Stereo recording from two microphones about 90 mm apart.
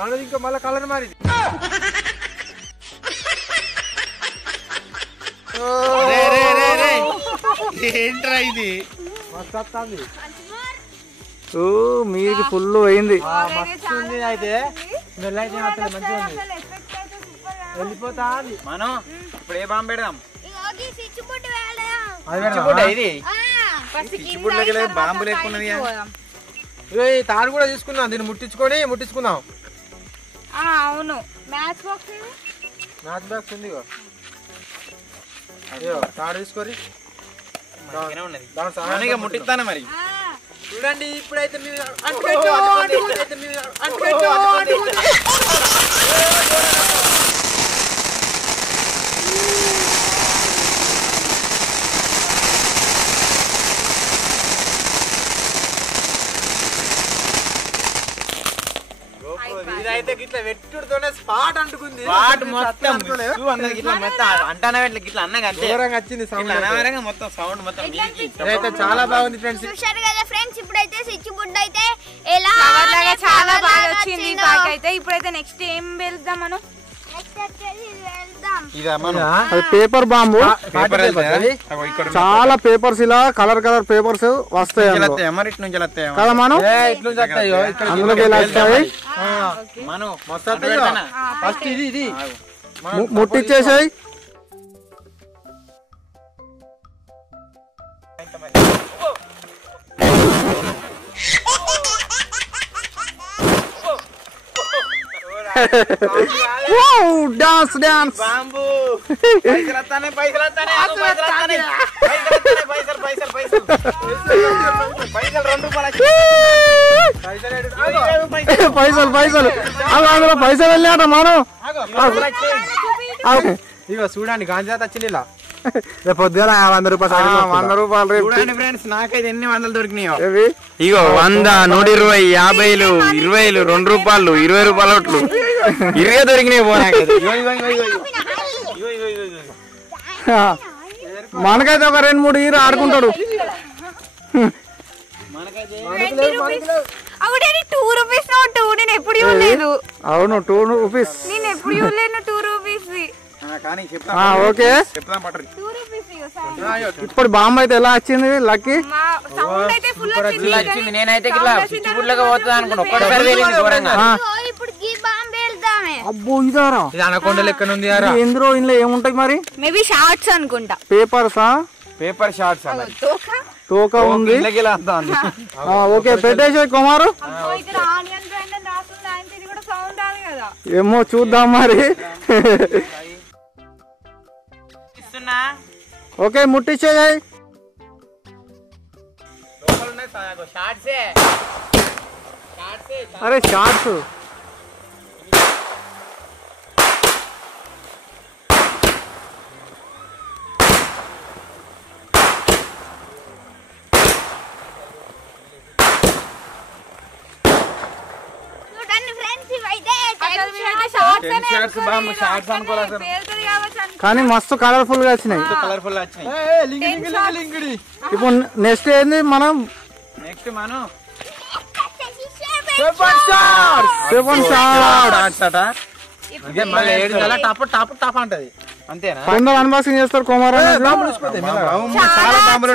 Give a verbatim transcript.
අනේ ඉංක මල කලර මාරිද? रे रे रे रे ఏంట్రా ఇది మస్త్ వస్తుంది ఓ మీకు ఫుల్ అయింది మస్త్ ఉంది అయితే మెల్లైతే అట్లా మంచిగా ఉంది వెళ్ళిపోతాంది మనం ఇప్పుడు ఏ బాంబు పెడదాం ఇగోకి స్విచ్ బోర్డ్ వేయాలయా స్విచ్ బోర్డ్ ఇది ఆ ఫస్ట్ స్విచ్ బోర్డ్ లకే బాంబు లేకున్నది ఏయ్ తారు కూడా తీసుకున్నాం దీన్ని ముట్టించుకొని ముట్టించుకుందాం ఆ అవును మ్యాచ్ బాక్స్ ఇది మ్యాచ్ బాక్స్ ఉందిగో అయ్యో తాడు తీసుకొని మంచిగానే ఉన్నది దాని సామానిగా ముట్టిస్తానా మరి చూడండి ఇప్పుడైతే మీరు అంటుకో అంటుకో మీరు అంటుకో ఇదైతే గిట్లా వెట్టుడుతోనే స్పాట్ అంటుకుంది స్పాట్ మొత్తం సు అన్నది గిట్లా మొత్తం అంటానా వెట్ల గిట్లా అన్నగా అంతే దూరంగా వచ్చింది సౌండ్ అనవరంగా మొత్తం సౌండ్ మొత్తం మీకి ఇదైతే చాలా బాగుంది ఫ్రెండ్స్ చూశారు కదా ఫ్రెండ్స్ ఇప్పుడైతే స్విచ్ బోర్డ్ అయితే ఎలా కవర్లాగా చాలా బాగా వచ్చింది పాక్ అయితే ఇప్పుడైతే నెక్స్ట్ ఏం వెళ్దాం మనం నెక్స్ట్ వచ్చేది వెళ్దాం ఇదా మనం అది పేపర్ బాంబు పేపర్ అది చాలా పేపర్స్ ఇలా కలర్ కలర్ పేపర్స్ వస్తాయి అందులో ఎమరిట్ నుంచి వస్తాయి కదా మనం ఏ ఇట్లా నుంచి వస్తాయో ఇక్కడ అందులోకి ఇలా వస్తాయి మనం మొత్తం పెడతానా ఫస్ట్ ఇది ఇది ముట్టిచేసాయి wow dance dance bambu paisal atane paisal atane paisal atane paisal atane paisal paisal paisal paisal రెండు రూపాయలు paisal edu paisal paisal అలా అందులో పైసలు వెళ్ళాట మనం ఇగో చూడండి గాంజా తచ్చింది ఇలా రేపు పొద్దున వంద రూపాయలు వంద రూపాయలు రేపు చూడండి ఫ్రెండ్స్ నాకైతే ఎన్ని వందలు దొరికినాయో ఇగో వంద నూట ఇరవై యాభైలు ఇరవైలు రెండు రూపాయలు ఇరవై రూపాయలు ఒట్లు ఇరవై దొరికినాయి పోనాకైతే మనకైతే ఒక రెండు మూడు ఈరు ఆడుకుంటాడు టూ రూపీస్ నోటు నేను ఎప్పుడు చూడలేదు అవును టూ రూపీస్ నేను ఎప్పుడు చూడలేను టూ రూపీస్ ఓకే ఇప్పుడు బాంబు అయితే ఎలా వచ్చింది లక్కీ నేనైతే అబ్బో ఇదారా ఇది అనకొండ లెక్కన ఉంది ఎందులో ఇందులో ఏముంటాయి మరి మేబీ షార్ట్స్ అనుకుంటా పేపర్సా పేపర్ షార్ట్స్ తోక ఉంది ఓకే పెట్టేసి కుమారు ఏమో చూద్దాం మరి ఓకే ముట్టించేయాయి అరే షార్ట్స్ కానీ మస్తు కలర్ఫుల్ గా వచ్చినాయి కలర్ఫుల్ ఇప్పుడు నెక్స్ట్ ఏంది మనం నెక్స్ట్ మనం అంతేనా అన్బాక్సింగ్ చేస్తారు కుమార్ చాలా బాంబులు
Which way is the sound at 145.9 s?
5° right (ahead or behind).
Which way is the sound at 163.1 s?
10° left (ahead or behind).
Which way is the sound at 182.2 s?
20° left (ahead or behind).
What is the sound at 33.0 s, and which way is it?
Speech, 5° left (ahead or behind).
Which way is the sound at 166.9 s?
Centre (ahead or behind).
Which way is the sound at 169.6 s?
25° right (ahead or behind).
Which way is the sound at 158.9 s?
20° right (ahead or behind).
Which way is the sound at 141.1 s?
5° left (ahead or behind).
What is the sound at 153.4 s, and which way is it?
Speech, 40° left (ahead or behind).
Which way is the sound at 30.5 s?
25° right (ahead or behind).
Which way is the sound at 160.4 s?
20° left (ahead or behind).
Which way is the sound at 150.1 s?
5° left (ahead or behind).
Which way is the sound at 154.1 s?
15° left (ahead or behind).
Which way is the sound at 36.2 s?
10° right (ahead or behind).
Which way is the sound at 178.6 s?
15° right (ahead or behind).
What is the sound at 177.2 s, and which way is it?
Speech, 10° right (ahead or behind).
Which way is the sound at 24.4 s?
Centre (ahead or behind).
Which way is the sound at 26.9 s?
10° left (ahead or behind).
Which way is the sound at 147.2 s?
10° right (ahead or behind).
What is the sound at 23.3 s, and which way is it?
Cat, 35° right (ahead or behind).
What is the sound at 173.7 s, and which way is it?
Speech, 25° left (ahead or behind).